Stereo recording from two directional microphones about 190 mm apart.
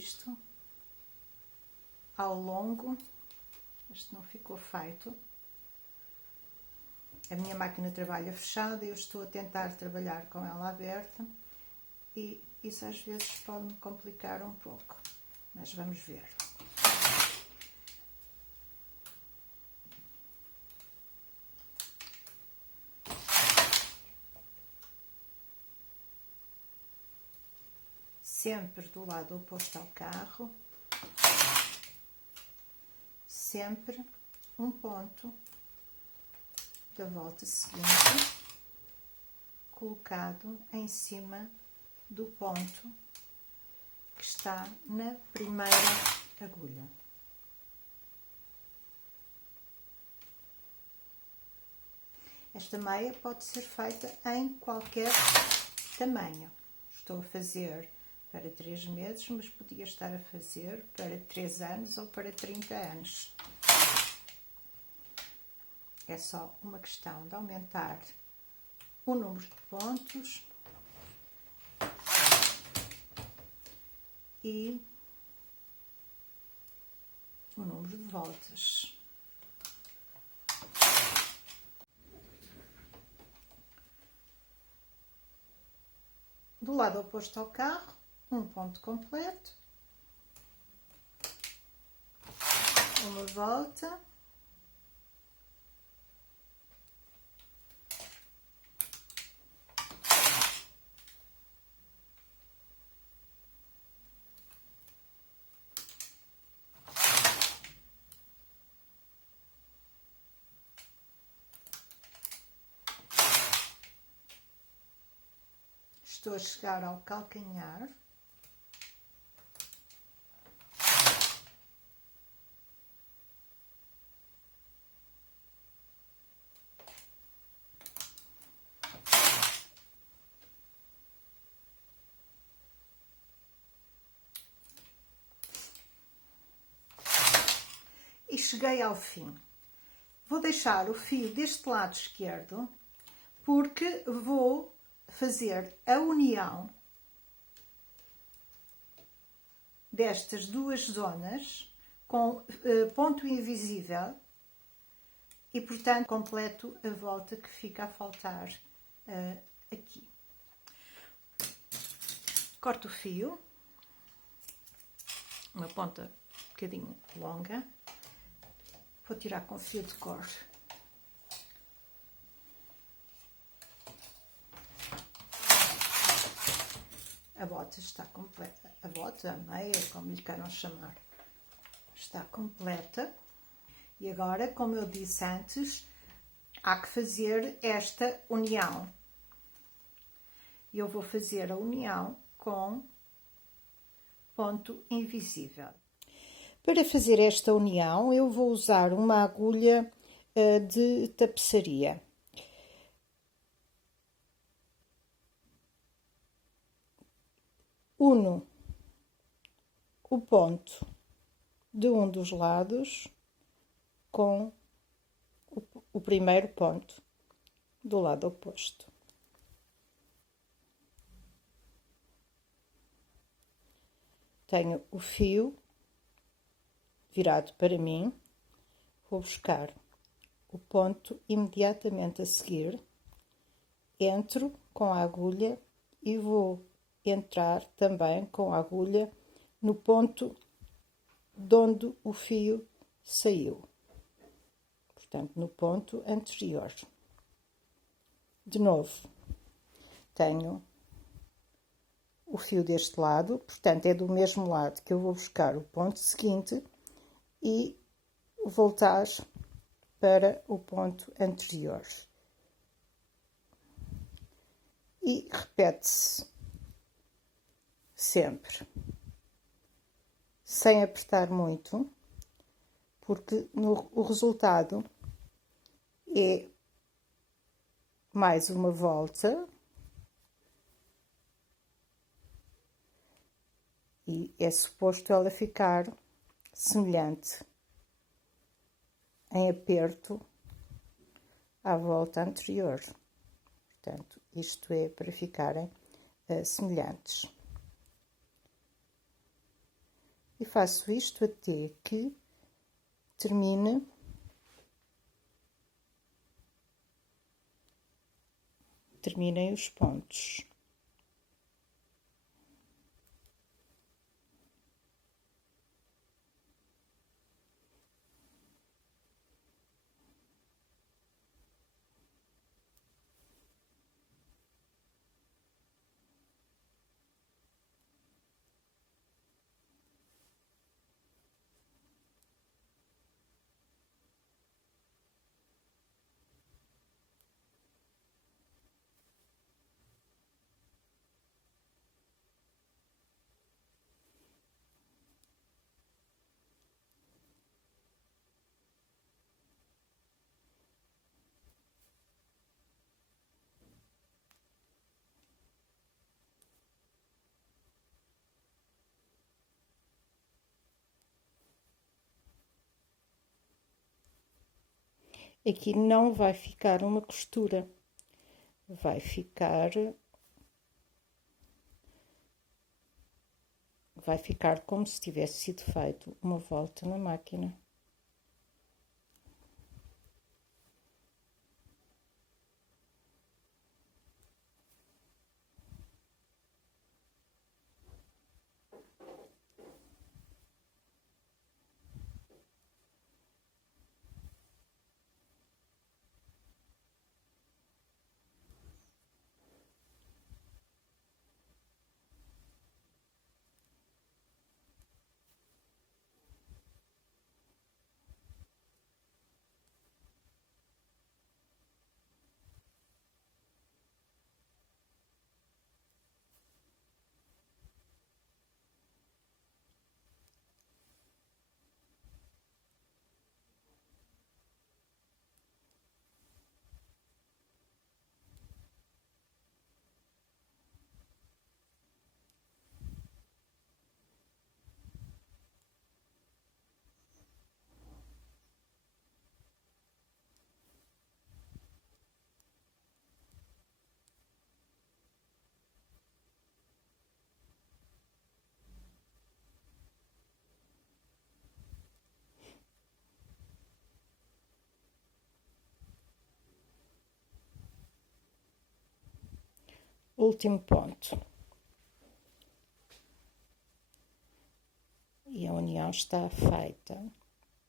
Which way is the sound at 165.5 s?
Centre (ahead or behind).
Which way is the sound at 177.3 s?
15° left (ahead or behind).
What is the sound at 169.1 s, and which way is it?
Speech, 10° left (ahead or behind).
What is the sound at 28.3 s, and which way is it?
Speech, 10° left (ahead or behind).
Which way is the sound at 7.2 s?
10° left (ahead or behind).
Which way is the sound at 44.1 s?
10° left (ahead or behind).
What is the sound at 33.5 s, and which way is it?
Speech, 15° left (ahead or behind).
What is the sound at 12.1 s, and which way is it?
Speech, 10° left (ahead or behind).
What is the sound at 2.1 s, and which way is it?
Speech, 10° left (ahead or behind).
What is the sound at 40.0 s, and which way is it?
Speech, 15° left (ahead or behind).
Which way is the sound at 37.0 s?
15° left (ahead or behind).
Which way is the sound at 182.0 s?
15° left (ahead or behind).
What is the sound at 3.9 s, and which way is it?
Speech, 10° left (ahead or behind).